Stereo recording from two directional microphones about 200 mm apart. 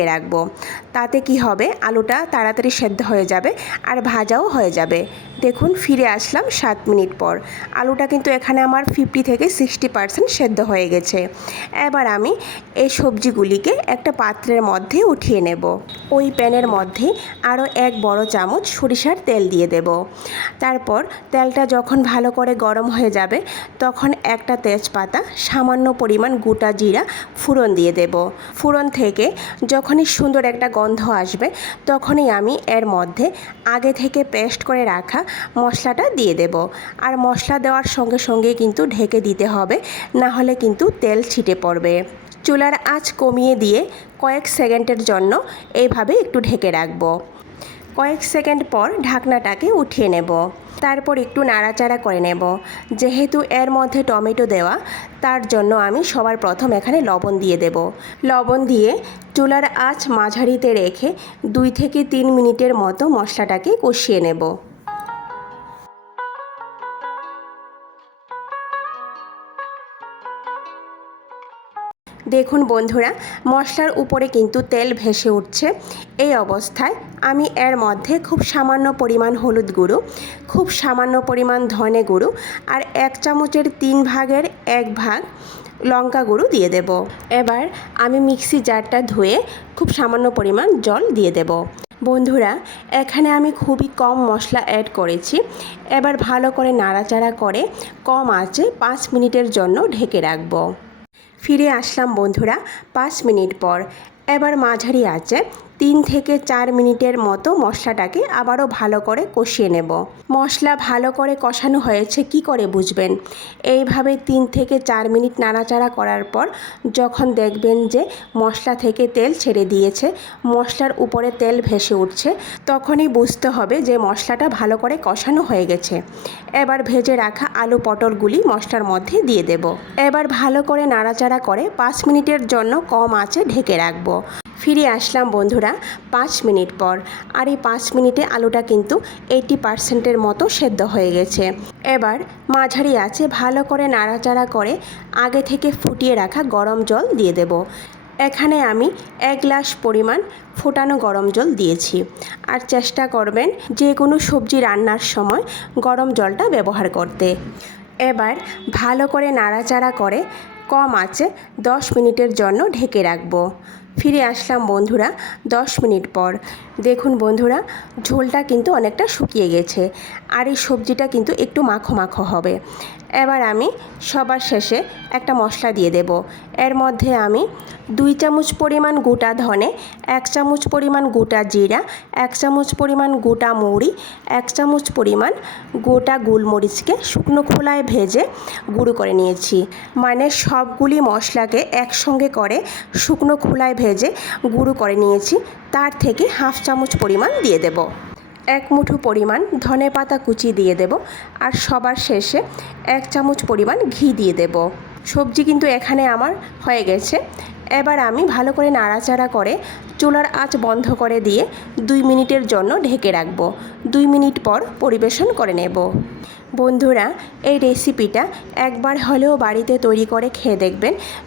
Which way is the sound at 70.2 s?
Centre (ahead or behind).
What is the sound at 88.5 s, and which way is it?
A woman's voice, 45° left (ahead or behind).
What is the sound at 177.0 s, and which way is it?
A woman's voice, 40° left (ahead or behind).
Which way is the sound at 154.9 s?
45° left (ahead or behind).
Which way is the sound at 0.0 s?
45° left (ahead or behind).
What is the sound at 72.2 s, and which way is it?
A woman's voice, 40° left (ahead or behind).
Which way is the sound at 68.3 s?
Centre (ahead or behind).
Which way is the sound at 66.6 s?
Centre (ahead or behind).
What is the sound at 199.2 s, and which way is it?
A woman's voice, 40° left (ahead or behind).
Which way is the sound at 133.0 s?
45° left (ahead or behind).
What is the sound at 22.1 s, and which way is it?
A woman's voice, 45° left (ahead or behind).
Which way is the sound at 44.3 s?
45° left (ahead or behind).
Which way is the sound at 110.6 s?
40° left (ahead or behind).